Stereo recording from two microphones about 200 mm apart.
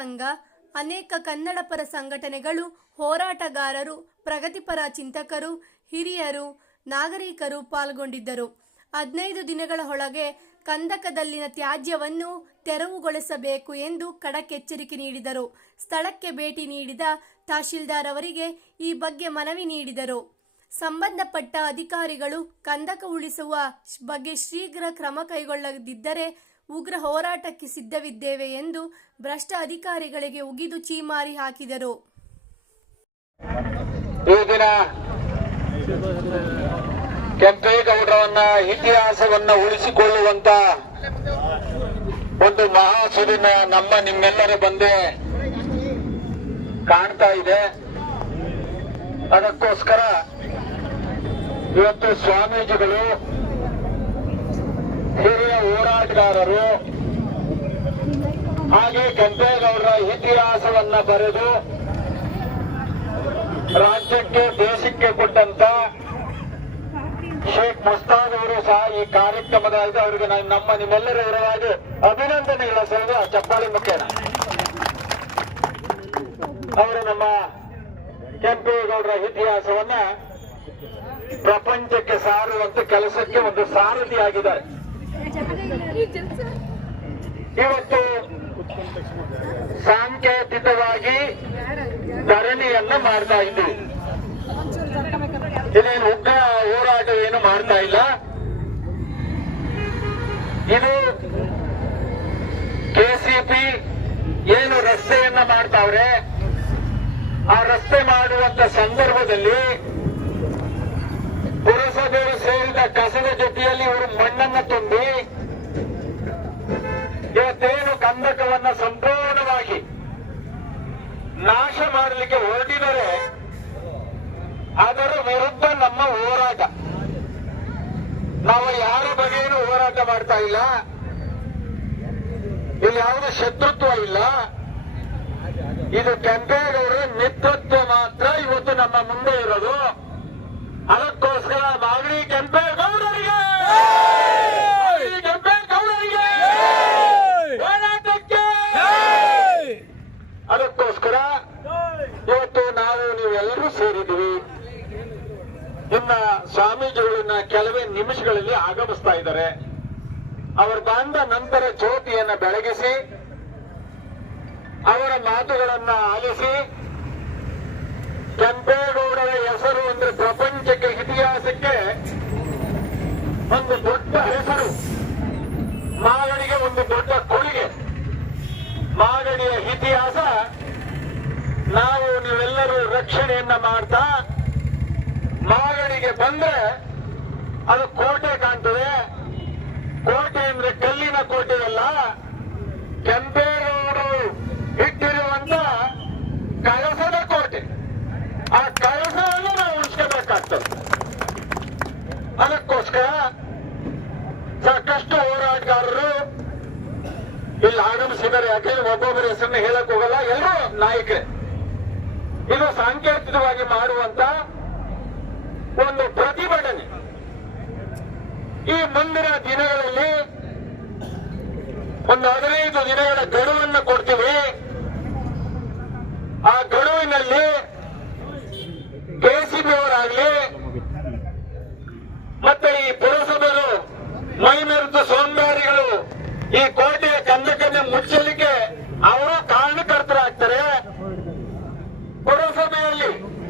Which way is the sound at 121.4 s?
35° right (ahead or behind).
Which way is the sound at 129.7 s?
50° right (ahead or behind).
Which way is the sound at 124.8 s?
35° right (ahead or behind).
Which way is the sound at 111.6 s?
35° right (ahead or behind).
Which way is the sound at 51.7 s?
45° right (ahead or behind).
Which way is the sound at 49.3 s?
45° right (ahead or behind).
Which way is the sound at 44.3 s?
50° right (ahead or behind).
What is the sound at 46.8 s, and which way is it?
A man's voice, 45° right (ahead or behind).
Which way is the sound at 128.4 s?
30° right (ahead or behind).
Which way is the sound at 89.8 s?
50° right (ahead or behind).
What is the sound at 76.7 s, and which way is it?
Speech, 40° right (ahead or behind).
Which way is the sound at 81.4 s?
40° right (ahead or behind).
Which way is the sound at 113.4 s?
30° right (ahead or behind).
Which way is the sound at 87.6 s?
45° right (ahead or behind).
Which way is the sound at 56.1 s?
40° right (ahead or behind).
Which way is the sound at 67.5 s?
40° right (ahead or behind).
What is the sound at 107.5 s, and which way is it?
A man's voice, 50° right (ahead or behind).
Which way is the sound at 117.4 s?
35° right (ahead or behind).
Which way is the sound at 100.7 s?
50° right (ahead or behind).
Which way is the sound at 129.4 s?
55° right (ahead or behind).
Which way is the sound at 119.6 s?
35° right (ahead or behind).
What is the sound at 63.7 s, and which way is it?
Speech, 40° right (ahead or behind).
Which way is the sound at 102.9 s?
50° right (ahead or behind).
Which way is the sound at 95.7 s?
45° right (ahead or behind).